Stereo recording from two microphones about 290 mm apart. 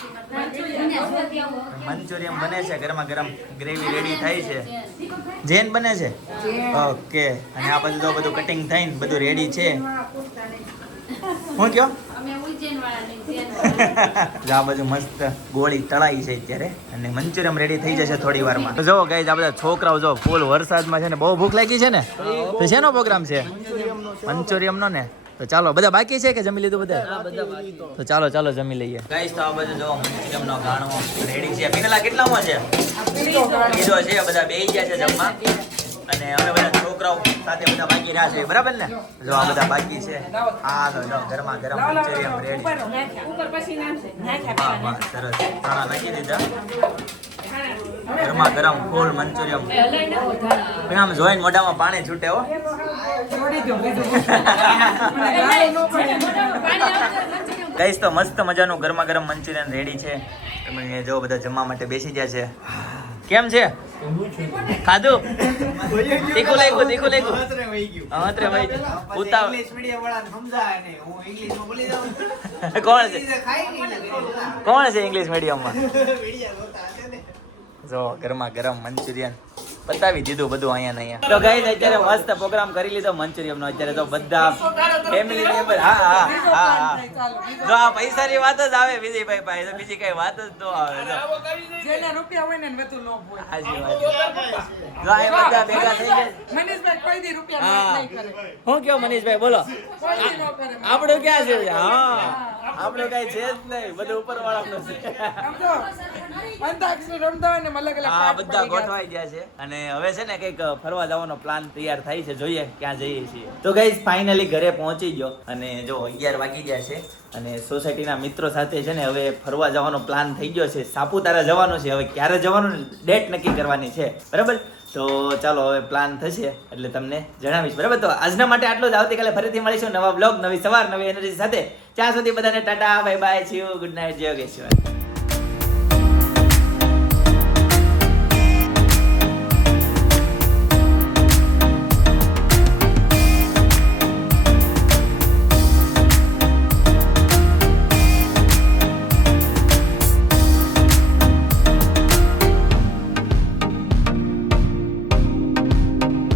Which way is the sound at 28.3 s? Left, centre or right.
Centre.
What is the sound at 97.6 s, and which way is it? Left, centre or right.
A man's voice, left.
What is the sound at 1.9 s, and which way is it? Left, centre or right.
Speech, centre.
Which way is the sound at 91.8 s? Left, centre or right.
Left.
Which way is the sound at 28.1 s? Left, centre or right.
Centre.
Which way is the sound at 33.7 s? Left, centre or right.
Centre.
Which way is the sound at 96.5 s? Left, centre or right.
Left.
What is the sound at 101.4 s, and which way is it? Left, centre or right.
A man's voice, centre.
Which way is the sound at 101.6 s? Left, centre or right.
Left.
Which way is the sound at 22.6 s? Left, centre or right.
Centre.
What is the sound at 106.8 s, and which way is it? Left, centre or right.
A man's voice, left.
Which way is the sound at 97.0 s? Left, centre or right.
Left.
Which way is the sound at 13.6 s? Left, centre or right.
Centre.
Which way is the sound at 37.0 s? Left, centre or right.
Centre.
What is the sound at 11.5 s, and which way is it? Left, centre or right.
Speech, centre.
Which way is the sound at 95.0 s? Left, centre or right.
Centre.